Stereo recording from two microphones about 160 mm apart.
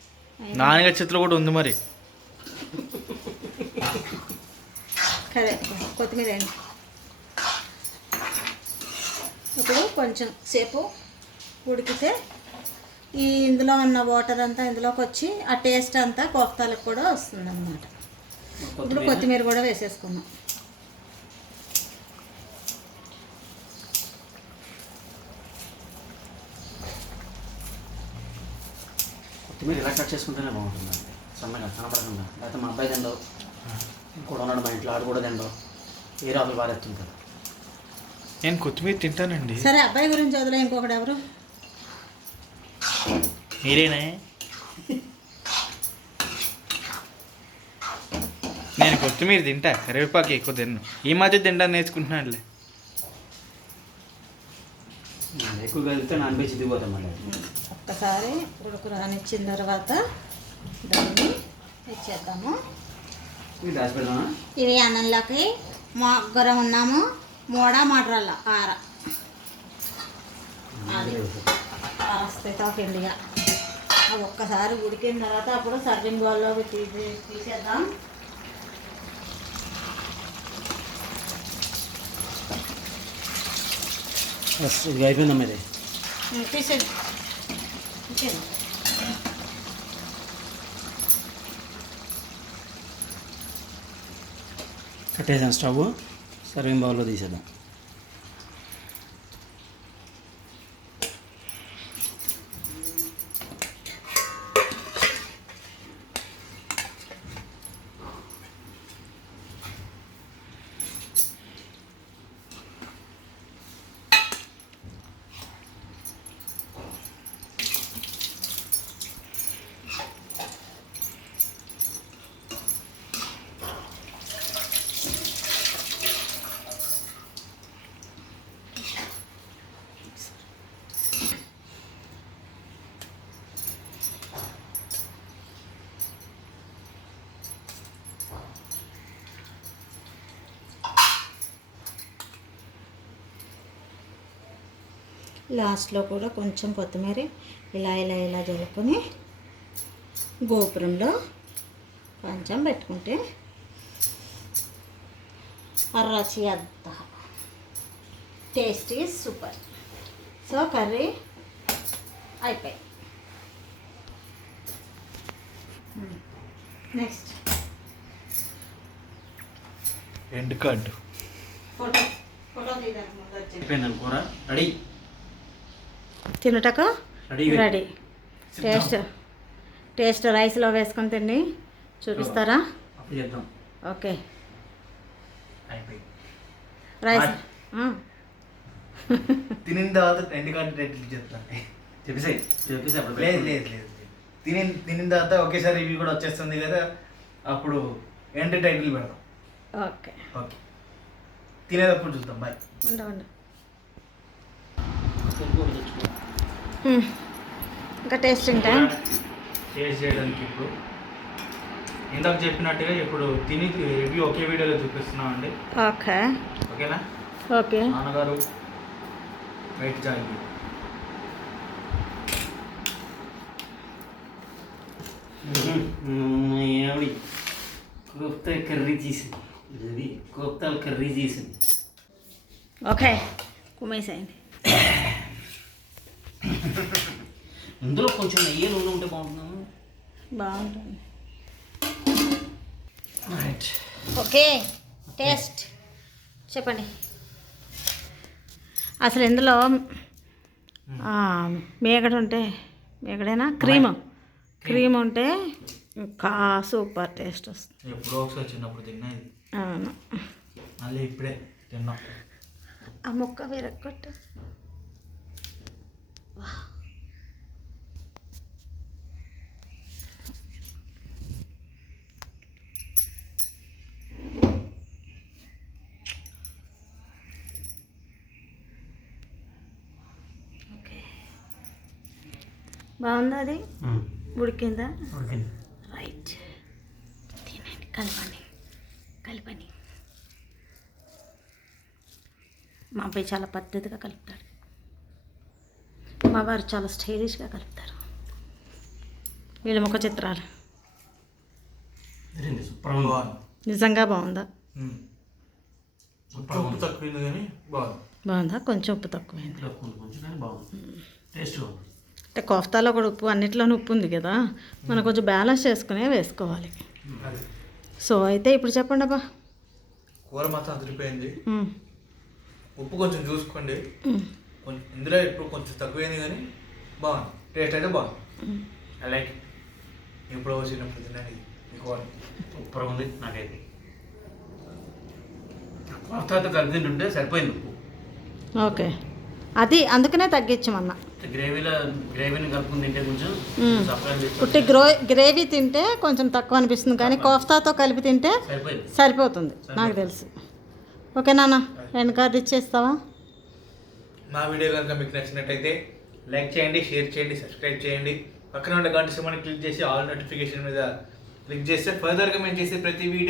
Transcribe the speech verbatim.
నాన్నగారి చేతిలో కూడా ఉంది మరి. కొత్తిమీర అండి. ఇప్పుడు కొంచెం సేపు ఉడికితే ఈ ఇందులో ఉన్న వాటర్ అంతా ఇందులోకి వచ్చి ఆ టేస్ట్ అంతా కోఫ్తాలకు కూడా వస్తుంది అన్నమాట. ఇప్పుడు కొత్తిమీర కూడా వేసేసుకున్నాం. కొత్తిమీర ఇలా కట్ చేసుకుంటేనే బాగుంటుందండి, సన్నగా కనపడకుండా. లేకపోతే మా అబ్బాయి తిండవు, కూడా ఉన్నాడు మా ఇంట్లో, ఆడు కూడా తిండవు, ఏ రాజులు బారేస్తుంటారు. నేను కొత్తిమీర తింటానండి. సరే అబ్బాయి గురించి వదిలే, ఇంకొకటి ఎవరు? మీరేనే. నేను కొత్తిమీర తింటా, కరివేపాకు ఎక్కువ తిన్నాను. ఈ మధ్య తింటాను నేర్చుకుంటున్నానులే. ఎక్కువగా వెళ్తే నాన్ వెజ్ దిగిపోతాం మళ్ళీ. ఒక్కసారి ఉడుకు రానిచ్చిన తర్వాత దాన్ని ఇచ్చేద్దాము. ఇవి అన్నంలోకి ముగ్గురం ఉన్నాము. మోడా మాటరాల ఆర అది ఆరస్తాయి పిండిగా. అది ఒక్కసారి ఉడికిన తర్వాత అప్పుడు సర్వింగ్ బౌల్లోకి తీసి తీసేద్దాం. అయిపోయిందమ్మా ఇది, తీసేది తీసేది. కట్టేసాను స్టవ్, సర్వింగ్ బౌల్లో తీసేద్దాం. లాస్ట్లో కూడా కొంచెం కొత్తిమీర ఇలా ఇలా ఇలా జరుపుకొని గోపురంలో కొంచెం పెట్టుకుంటే అర్రాచి అద్ద taste is super. So curry అయిపోయి. Next end card photo photo తీయడానికి ముందు వచ్చి కూర రెడీ, తినటకు రెడీ. టేస్ట్ టేస్ట్ రైస్లో వేసుకొని తిండి చూపిస్తారా? ఓకే రైస్ తినిన తర్వాత రెండు కంటెంట్లు చెప్తాను చెప్పేసి చెప్పేసి లేదు లేదు లేదు తిని తినిన తర్వాత ఒకేసారి రివ్యూ కూడా వచ్చేస్తుంది కదా, అప్పుడు ఎండ్ టైటిల్ పెడతాం. ఓకే ఓకే తినేటప్పుడు చూద్దాం. బాయ్. ఇంకా టేస్టింగ్ టైం టేస్ట్ చేయడానికి ఇప్పుడు ఇందాక చెప్పినట్టుగా ఇప్పుడు తిని రివ్యూ ఒకే వీడియోలో చూపిస్తున్నాం అండి. ఓకే ఓకేనా? ఓకే. నాన్నగారు వైట్ చాయ్ ఆవిడ కోఫ్తా కర్రీ చేసింది, అది కోఫ్తాల కర్రీ చేసింది. ఓకే కుమ్మేసేయండి. ఇందులో కొంచెం నెయ్యి నూనె ఉంటే బాగుంటుందా? బాగుంటుంది. ఓకే టేస్ట్ చెప్పండి. అసలు ఇందులో మేగడ ఉంటే మేగడేనా క్రీమ్ క్రీమ్ ఉంటే ఇంకా సూపర్ టేస్ట్ వస్తుంది. ఎప్పుడో ఒకసారి చిన్నప్పుడు తిన్నది. అవును మళ్ళీ ఇప్పుడే తిన్నాం. ఆ ముక్క విరగొట్టు. బాగుందా? అది ఉడికిందా? రైట్. తినండి, కలపండి కలపండి. మా అబ్బాయి చాలా పద్ధతిగా కలుపుతాడు, మా వారు చాలా స్టైలిష్గా కలుపుతారు. వీళ్ళ ముఖ చిత్రాలు నిజంగా బాగుందా? బాగుందా? కొంచెం ఉప్పు తక్కువైంది. అంటే కోఫ్తాలో కూడా ఉప్పు, అన్నిట్లోనూ ఉప్పు ఉంది కదా, మనం కొంచెం బ్యాలెన్స్ చేసుకునే వేసుకోవాలి. సో అయితే ఇప్పుడు చెప్పండి అబ్బా. కూర మాత్రం అదిరిపోయింది. ఉప్పు కొంచెం చూసుకోండి, ఇందులో ఇప్పుడు కొంచెం తక్కువైంది కానీ బాగుంది. టేస్ట్ అయితే బాగుంది. I like. ఇప్పుడు వచ్చినప్పుడు తిన్నాను ఈ కూర సూపర్ ఉంది. నాకైతే కోఫ్తాతో కలిసి తింటుంటే సరిపోయింది ఉప్పు. ఓకే అది అందుకనే తగ్గించమన్నా. గ్రేవీలో గ్రేవీని కలుపుకుని తింటే కొంచెం పుట్టి గ్రో గ్రేవీ తింటే కొంచెం తక్కువ అనిపిస్తుంది, కానీ కోఫ్తాతో కలిపి తింటే సరిపోతుంది నాకు తెలుసు. ఓకే నాన్న, రెండు కార్డు ఇచ్చేస్తావా? మా వీడియో కనుక మీకు నచ్చినట్టయితే లైక్ చేయండి, షేర్ చేయండి, సబ్స్క్రైబ్ చేయండి. పక్కన ఉండే గంట సింబల్ని క్లిక్ చేసి ఆల్ నోటిఫికేషన్ మీద క్లిక్ చేస్తే ఫర్దర్గా మేము చేసే ప్రతి వీడియో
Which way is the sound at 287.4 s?
Centre (ahead or behind).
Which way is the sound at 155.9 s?
40° right (ahead or behind).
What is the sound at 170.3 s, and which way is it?
Speech, 5° left (ahead or behind).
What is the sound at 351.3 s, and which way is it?
A woman's voice, 35° right (ahead or behind).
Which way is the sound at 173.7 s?
10° left (ahead or behind).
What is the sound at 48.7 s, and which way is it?
Speech, 5° left (ahead or behind).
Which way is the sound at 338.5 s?
5° right (ahead or behind).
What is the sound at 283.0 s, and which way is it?
Speech, 5° right (ahead or behind).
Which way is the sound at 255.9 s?
10° right (ahead or behind).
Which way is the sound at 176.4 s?
5° right (ahead or behind).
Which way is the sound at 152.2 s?
50° right (ahead or behind).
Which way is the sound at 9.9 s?
75° right (ahead or behind).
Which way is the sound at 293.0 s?
5° left (ahead or behind).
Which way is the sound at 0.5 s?
5° left (ahead or behind).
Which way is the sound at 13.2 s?
80° right.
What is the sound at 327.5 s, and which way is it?
A man's voice, 15° right (ahead or behind).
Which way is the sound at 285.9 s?
5° right (ahead or behind).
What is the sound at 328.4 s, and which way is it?
A woman's voice, centre (ahead or behind).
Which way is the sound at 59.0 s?
65° right (ahead or behind).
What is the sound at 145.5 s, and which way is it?
Speech, 45° right (ahead or behind).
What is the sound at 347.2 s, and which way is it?
A woman's voice, 25° right (ahead or behind).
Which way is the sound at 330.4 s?
10° right (ahead or behind).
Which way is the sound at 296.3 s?
5° left (ahead or behind).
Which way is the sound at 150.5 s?
55° right (ahead or behind).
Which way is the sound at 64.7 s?
75° right (ahead or behind).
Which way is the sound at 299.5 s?
Centre (ahead or behind).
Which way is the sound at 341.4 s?
10° left (ahead or behind).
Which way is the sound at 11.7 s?
90° right.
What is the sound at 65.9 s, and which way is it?
A woman's voice, 50° right (ahead or behind).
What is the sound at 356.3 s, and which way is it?
Speech, 15° right (ahead or behind).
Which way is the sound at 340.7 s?
5° right (ahead or behind).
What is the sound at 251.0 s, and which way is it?
A woman's voice, 10° left (ahead or behind).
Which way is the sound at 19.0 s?
60° right (ahead or behind).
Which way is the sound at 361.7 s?
15° right (ahead or behind).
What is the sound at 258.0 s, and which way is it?
A man's voice, 10° right (ahead or behind).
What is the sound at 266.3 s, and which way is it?
Speech, centre (ahead or behind).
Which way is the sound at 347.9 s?
5° right (ahead or behind).